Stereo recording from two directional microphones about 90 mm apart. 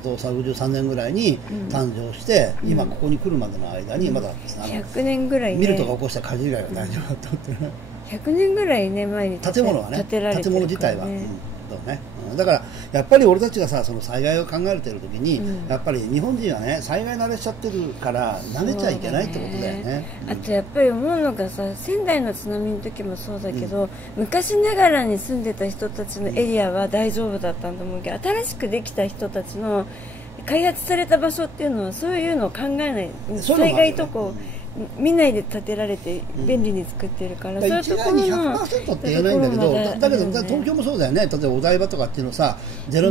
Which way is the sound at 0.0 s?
40° right (ahead or behind).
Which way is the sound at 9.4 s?
40° right (ahead or behind).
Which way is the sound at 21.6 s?
15° left (ahead or behind).